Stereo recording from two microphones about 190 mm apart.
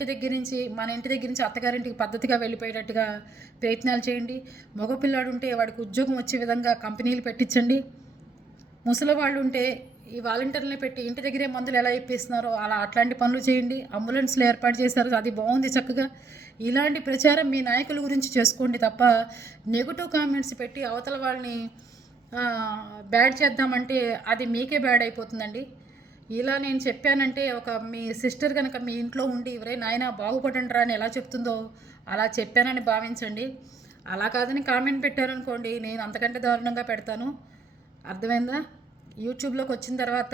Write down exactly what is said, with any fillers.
దగ్గర నుంచి మన ఇంటి దగ్గర నుంచి అత్తగారింటికి పద్ధతిగా వెళ్ళిపోయేటట్టుగా ప్రయత్నాలు చేయండి. మగపిల్లాడు ఉంటే వాడికి ఉద్యోగం వచ్చే విధంగా కంపెనీలు పెట్టించండి. ముసలి వాళ్ళు ఉంటే ఈ వాలంటీర్లని పెట్టి ఇంటి దగ్గరే మందులు ఎలా ఇప్పిస్తున్నారో అలా అట్లాంటి పనులు చేయండి. అంబులెన్స్లు ఏర్పాటు చేశారు, అది బాగుంది చక్కగా. ఇలాంటి ప్రచారం మీ నాయకుల గురించి చేసుకోండి తప్ప నెగిటివ్ కామెంట్స్ పెట్టి అవతల వాళ్ళని బ్యాడ్ చేద్దామంటే అది మీకే బ్యాడ్ అయిపోతుందండి. ఇలా నేను చెప్పానంటే ఒక మీ సిస్టర్ కనుక మీ ఇంట్లో ఉండి ఎవరే నాయన బాగుపడండిరా అని ఎలా చెప్తుందో అలా చెప్పానని భావించండి. అలా కాదని కామెంట్ పెట్టారనుకోండి, నేను అంతకంటే దారుణంగా పెడతాను. అర్థమైందా? యూట్యూబ్లోకి వచ్చిన తర్వాత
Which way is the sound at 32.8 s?
15° left (ahead or behind).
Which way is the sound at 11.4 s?
15° left (ahead or behind).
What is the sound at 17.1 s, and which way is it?
A woman's voice, 10° left (ahead or behind).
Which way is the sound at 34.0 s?
55° right (ahead or behind).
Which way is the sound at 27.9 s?
60° right (ahead or behind).